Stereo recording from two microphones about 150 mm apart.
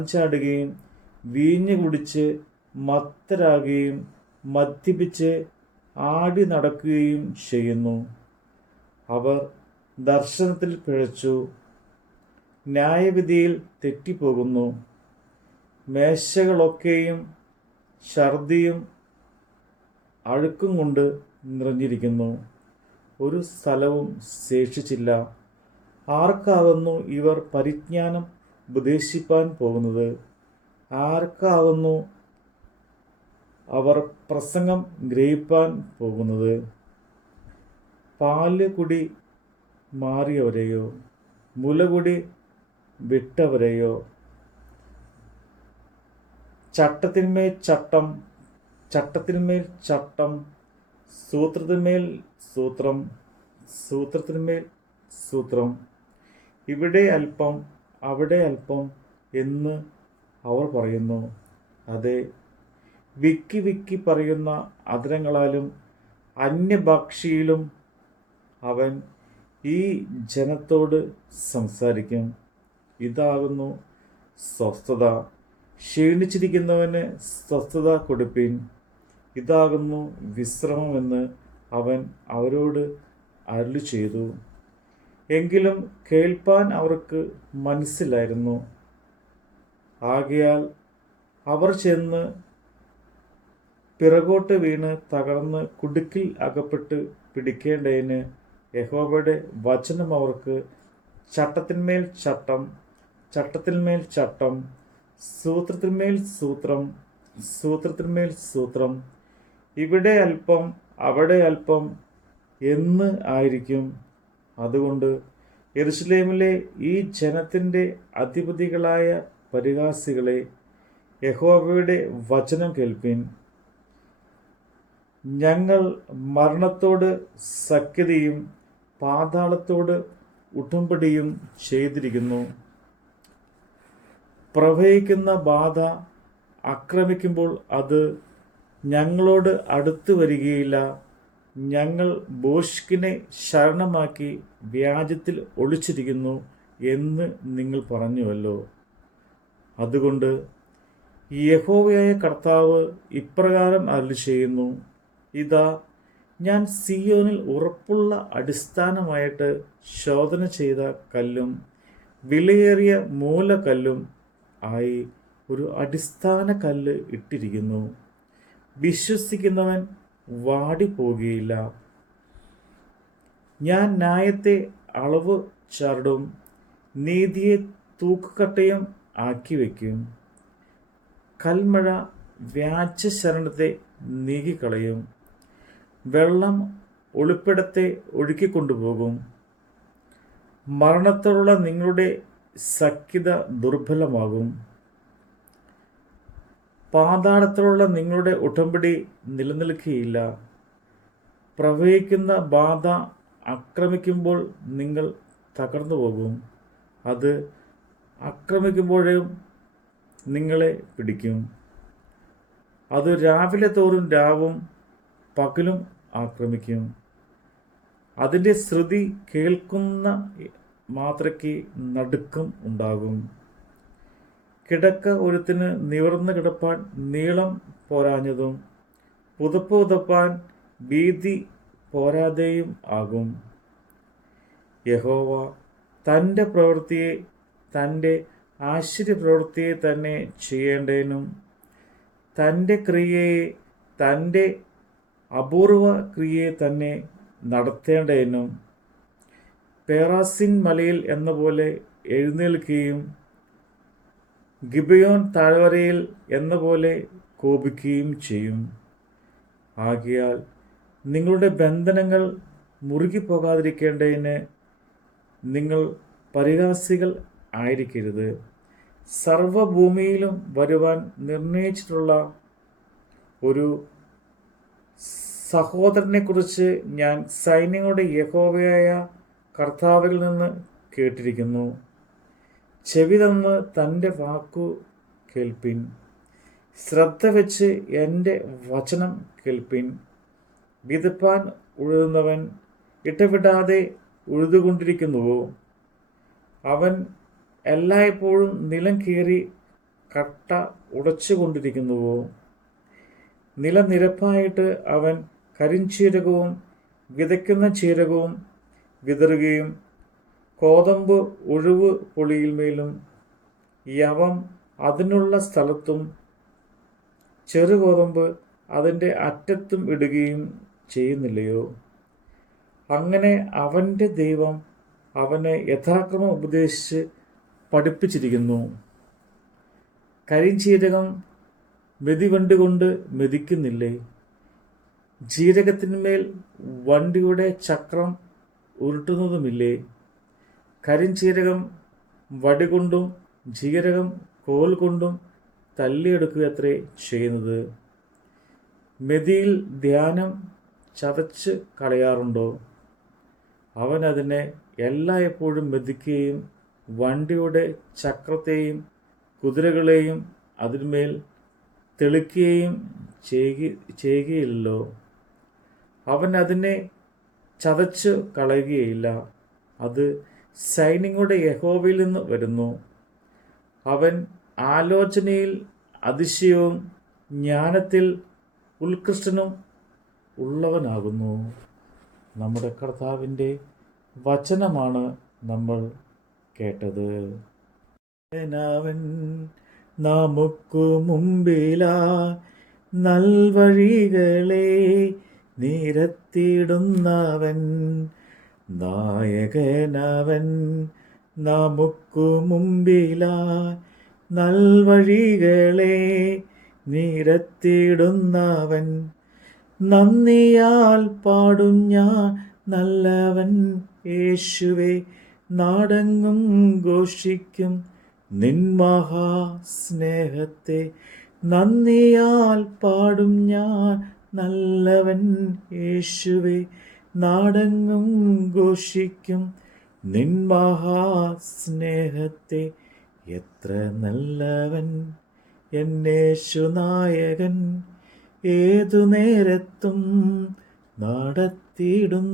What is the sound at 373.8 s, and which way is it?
Mantra, 70° right (ahead or behind).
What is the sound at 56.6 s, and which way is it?
Speech, 65° right (ahead or behind).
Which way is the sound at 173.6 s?
65° right (ahead or behind).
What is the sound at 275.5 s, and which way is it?
Speech, 80° right.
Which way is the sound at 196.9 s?
70° right (ahead or behind).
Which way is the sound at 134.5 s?
70° right (ahead or behind).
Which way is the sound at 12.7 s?
60° right (ahead or behind).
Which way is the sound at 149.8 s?
65° right (ahead or behind).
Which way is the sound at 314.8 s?
80° right.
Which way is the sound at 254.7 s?
75° right (ahead or behind).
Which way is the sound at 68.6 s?
65° right (ahead or behind).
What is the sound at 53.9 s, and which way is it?
Speech, 65° right (ahead or behind).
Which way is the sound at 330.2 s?
65° right (ahead or behind).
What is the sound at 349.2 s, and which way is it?
Speech, 65° right (ahead or behind).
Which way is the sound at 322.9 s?
80° right.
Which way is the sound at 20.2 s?
60° right (ahead or behind).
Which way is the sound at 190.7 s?
70° right (ahead or behind).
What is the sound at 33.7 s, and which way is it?
Speech, 65° right (ahead or behind).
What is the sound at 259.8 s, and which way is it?
Speech, 70° right (ahead or behind).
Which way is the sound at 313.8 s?
90° right.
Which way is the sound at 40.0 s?
65° right (ahead or behind).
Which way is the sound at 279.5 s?
85° right.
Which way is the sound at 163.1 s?
65° right (ahead or behind).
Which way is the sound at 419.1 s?
65° right (ahead or behind).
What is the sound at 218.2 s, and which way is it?
Speech, 70° right (ahead or behind).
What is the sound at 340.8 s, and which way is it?
A man's voice, 70° right (ahead or behind).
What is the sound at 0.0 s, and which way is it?
Speech, 60° right (ahead or behind).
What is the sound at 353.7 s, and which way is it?
Speech, 65° right (ahead or behind).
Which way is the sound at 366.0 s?
65° right (ahead or behind).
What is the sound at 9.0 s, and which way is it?
Speech, 60° right (ahead or behind).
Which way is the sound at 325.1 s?
75° right (ahead or behind).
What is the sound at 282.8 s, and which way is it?
Speech, 85° right.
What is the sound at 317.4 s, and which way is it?
Speech, 90° right.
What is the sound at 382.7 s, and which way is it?
Speech, 55° right (ahead or behind).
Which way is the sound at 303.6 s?
85° right.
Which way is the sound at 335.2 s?
65° right (ahead or behind).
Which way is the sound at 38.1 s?
65° right (ahead or behind).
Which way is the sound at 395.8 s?
65° right (ahead or behind).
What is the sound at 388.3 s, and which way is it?
Mantra, 70° right (ahead or behind).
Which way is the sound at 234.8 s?
70° right (ahead or behind).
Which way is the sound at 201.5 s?
70° right (ahead or behind).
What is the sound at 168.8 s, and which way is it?
Speech, 70° right (ahead or behind).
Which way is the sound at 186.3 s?
70° right (ahead or behind).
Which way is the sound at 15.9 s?
60° right (ahead or behind).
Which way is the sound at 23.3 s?
65° right (ahead or behind).